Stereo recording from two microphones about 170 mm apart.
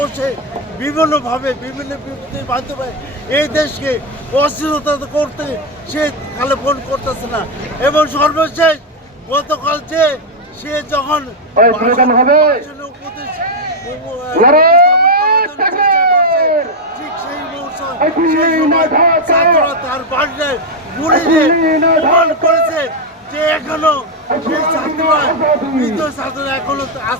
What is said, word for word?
করছে বিভিন্নভাবে বিভিন্ন বিবৃতির মাধ্যমে এই দেশকে অস্থিরতা করতে সে কালে ফোন করতেছে না। এবং সর্বশেষ গতকাল যে সে যখন ঠিক সেই মুহূর্তে ছাত্ররা তার বাড়িতে গুলি দিয়ে প্রমাণ করেছে যে এখনো সেই ছাত্ররা বৃদ্ধ ছাত্ররা এখনো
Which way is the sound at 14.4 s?
60° right (ahead or behind).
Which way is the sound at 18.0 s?
55° right (ahead or behind).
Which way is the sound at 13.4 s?
50° right (ahead or behind).